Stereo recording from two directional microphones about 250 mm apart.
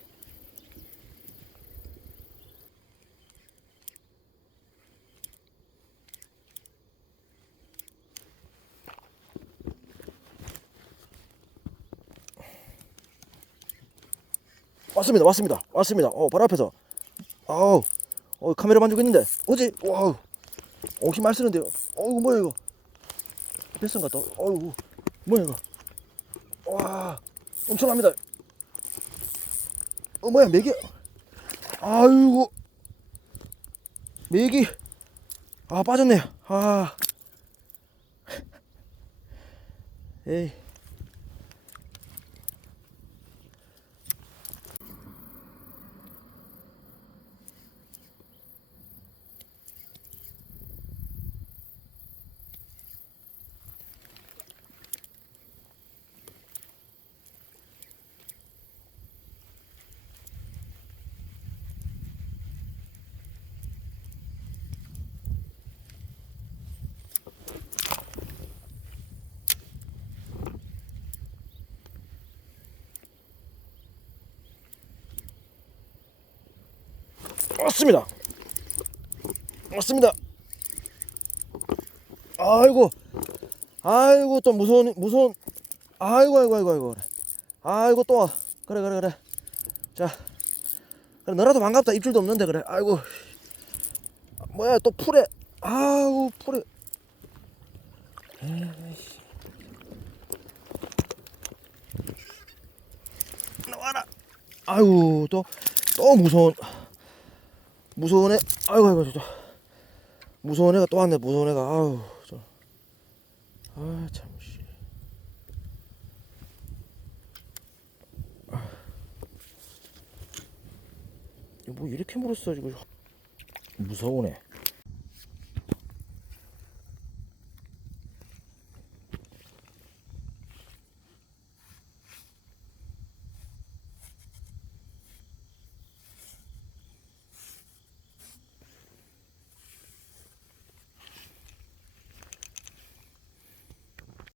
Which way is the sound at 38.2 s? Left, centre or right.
Centre.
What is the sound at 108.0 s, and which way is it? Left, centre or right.
Speech, centre.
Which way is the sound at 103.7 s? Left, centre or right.
Centre.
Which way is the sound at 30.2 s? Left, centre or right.
Centre.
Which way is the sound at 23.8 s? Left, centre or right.
Centre.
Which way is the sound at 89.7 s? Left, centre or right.
Centre.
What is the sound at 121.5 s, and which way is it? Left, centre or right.
Speech, centre.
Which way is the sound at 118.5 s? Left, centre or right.
Centre.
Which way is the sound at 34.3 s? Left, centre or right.
Centre.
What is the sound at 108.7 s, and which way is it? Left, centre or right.
Speech, centre.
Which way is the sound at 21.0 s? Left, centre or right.
Centre.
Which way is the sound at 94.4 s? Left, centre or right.
Centre.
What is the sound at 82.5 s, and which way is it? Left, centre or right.
Speech, centre.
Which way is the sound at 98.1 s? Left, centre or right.
Centre.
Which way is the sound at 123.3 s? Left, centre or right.
Left.